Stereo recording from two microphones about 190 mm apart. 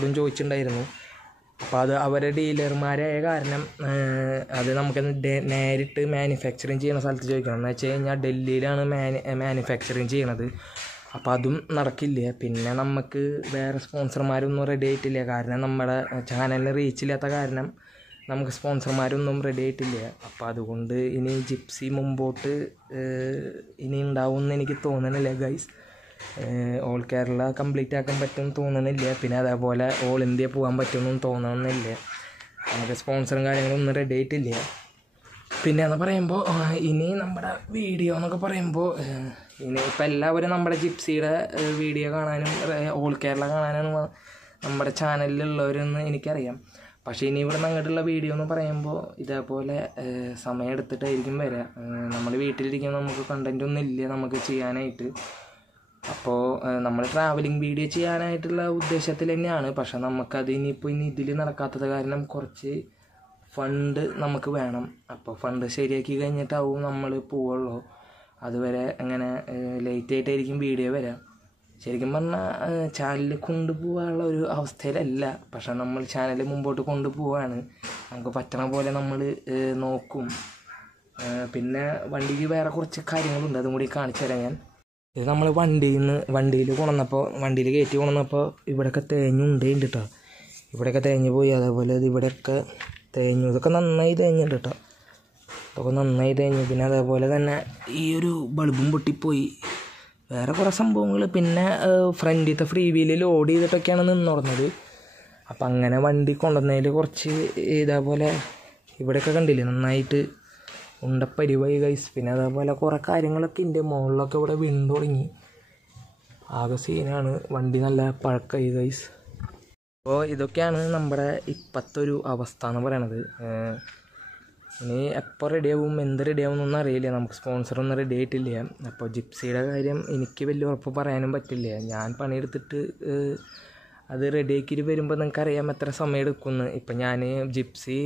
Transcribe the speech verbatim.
ചോദിച്ചിട്ടുണ്ടായിരുന്നു. അപ്പോൾ അത് അവരെ ഡീലർമാരായ കാരണം അത് നമുക്ക് നേരിട്ട് മാനുഫാക്ചറിങ് ചെയ്യുന്ന സ്ഥലത്ത് ചോദിക്കണം. എന്ന് വെച്ച് കഴിഞ്ഞാൽ ഡൽഹിയിലാണ് മാനു മാനുഫാക്ചറിങ് ചെയ്യണത്. അപ്പോൾ അതും നടക്കില്ല. പിന്നെ നമുക്ക് വേറെ സ്പോൺസർമാരൊന്നും റെഡി ആയിട്ടില്ല. കാരണം നമ്മുടെ ചാനലിന് റീച്ചില്ലാത്ത കാരണം നമുക്ക് സ്പോൺസർമാരൊന്നും റെഡി ആയിട്ടില്ല. അപ്പോൾ അതുകൊണ്ട് ഇനി ജിപ്സി മുമ്പോട്ട് ഇനി ഉണ്ടാവുമെന്ന് എനിക്ക് തോന്നണില്ല ഗൈസ്. ഓൾ കേരള കംപ്ലീറ്റ് ആക്കാൻ പറ്റുമെന്ന് തോന്നണില്ല. പിന്നെ അതേപോലെ ഓൾ ഇന്ത്യ പോകാൻ പറ്റുമെന്നും തോന്നണമെന്നില്ല. നമുക്ക് സ്പോൺസറും കാര്യങ്ങളൊന്നും റെഡി ആയിട്ടില്ല. പിന്നെ എന്ന് പറയുമ്പോൾ ഇനി നമ്മുടെ വീഡിയോ എന്നൊക്കെ പറയുമ്പോൾ ഇനി ഇപ്പം എല്ലാവരും നമ്മുടെ ജിപ്സിയുടെ വീഡിയോ കാണാനും ഓൾ കേരള കാണാനാണ് നമ്മുടെ ചാനലിലുള്ളവരെന്ന് എനിക്കറിയാം. പക്ഷേ ഇനി ഇവിടെ നിന്ന് അങ്ങോട്ടുള്ള വീഡിയോ എന്ന് പറയുമ്പോൾ ഇതേപോലെ സമയം എടുത്തിട്ടായിരിക്കും വരിക. നമ്മൾ വീട്ടിലിരിക്കുമ്പോൾ നമുക്ക് കണ്ടൻ്റ് ഒന്നും ഇല്ല നമുക്ക് ചെയ്യാനായിട്ട്. അപ്പോൾ നമ്മൾ ട്രാവലിംഗ് വീഡിയോ ചെയ്യാനായിട്ടുള്ള ഉദ്ദേശത്തിൽ തന്നെയാണ്. പക്ഷെ നമുക്കത് ഇനിയിപ്പോൾ ഇനി ഇതിൽ നടക്കാത്തത് കാരണം കുറച്ച് ഫണ്ട് നമുക്ക് വേണം. അപ്പോൾ ഫണ്ട് ശരിയാക്കി കഴിഞ്ഞിട്ടാവും നമ്മൾ പോവുള്ളൂ. അതുവരെ അങ്ങനെ ലേറ്റ് ആയിട്ടായിരിക്കും വീഡിയോ വരാം. ശരിക്കും പറഞ്ഞാൽ ചാനൽ കൊണ്ടുപോകാനുള്ള ഒരു അവസ്ഥയിലല്ല. പക്ഷെ നമ്മൾ ചാനൽ മുമ്പോട്ട് കൊണ്ടുപോവാണ്. നമുക്ക് പറ്റണ പോലെ നമ്മൾ നോക്കും. പിന്നെ വണ്ടിക്ക് വേറെ കുറച്ച് കാര്യങ്ങളുണ്ട്, അതും കൂടി കാണിച്ചു തരാം ഞാൻ. ഇത് നമ്മൾ വണ്ടിയിൽ നിന്ന് വണ്ടിയിൽ കൊണ്ടുവന്നപ്പോൾ വണ്ടിയിൽ കയറ്റി കൊണ്ടുവന്നപ്പോൾ ഇവിടെയൊക്കെ തേഞ്ഞുണ്ടേണ്ട് കേട്ടോ. ഇവിടെയൊക്കെ തേഞ്ഞ് പോയി. അതേപോലെ ഇത് ഇവിടെയൊക്കെ തേഞ്ഞു. ഇതൊക്കെ നന്നായി തേഞ്ഞുണ്ട് കേട്ടോ. ഇതൊക്കെ നന്നായി തേഞ്ഞു. പിന്നെ അതേപോലെ തന്നെ ഈ ഒരു ബൾബും പൊട്ടിപ്പോയി. വേറെ കുറേ സംഭവങ്ങൾ. പിന്നെ ഫ്രണ്ടിലത്തെ ഫ്രീ വീല് ലോഡ് ചെയ്തിട്ടൊക്കെയാണ് നിന്നുടന്നത്. അപ്പം അങ്ങനെ വണ്ടി കൊണ്ടുവന്നതിൽ കുറച്ച് ഇതേപോലെ ഇവിടെയൊക്കെ കണ്ടില്ലേ നന്നായിട്ട് ഉണ്ടപ്പരിവായി ഗൈസ്. പിന്നെ അതേപോലെ കുറേ കാര്യങ്ങളൊക്കെ ഉണ്ട്. മുകളിലൊക്കെ ഇവിടെ വീണ് തുടങ്ങി. ആകെ സീനാണ്. വണ്ടി നല്ല പഴക്കമായി ഗൈസ്. അപ്പോൾ ഇതൊക്കെയാണ് നമ്മുടെ ഇപ്പോഴത്തെ ഒരു അവസ്ഥ എന്ന് പറയണത്. ഇനി എപ്പോൾ റെഡിയാവും എന്ത് റെഡിയാവുമെന്നൊന്നും അറിയില്ല. നമുക്ക് സ്പോൺസറൊന്നും റെഡി ആയിട്ടില്ല. അപ്പോൾ ജിപ്സിയുടെ കാര്യം എനിക്ക് വലിയ ഉറപ്പ് പറയാനും പറ്റില്ല. ഞാൻ പണിയെടുത്തിട്ട് അത് റെഡിയാക്കിയിട്ട് വരുമ്പോൾ നിങ്ങൾക്കറിയാം എത്ര സമയം എടുക്കുമെന്ന്. ഇപ്പം ഞാൻ ജിപ്സി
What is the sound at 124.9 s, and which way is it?
Speech, centre (ahead or behind).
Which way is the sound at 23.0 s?
Centre (ahead or behind).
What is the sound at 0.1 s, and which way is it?
Speech, centre (ahead or behind).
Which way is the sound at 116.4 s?
25° right (ahead or behind).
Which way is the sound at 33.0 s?
Centre (ahead or behind).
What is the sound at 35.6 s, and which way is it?
Speech, centre (ahead or behind).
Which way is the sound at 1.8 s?
Centre (ahead or behind).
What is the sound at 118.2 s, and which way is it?
Speech, 5° left (ahead or behind).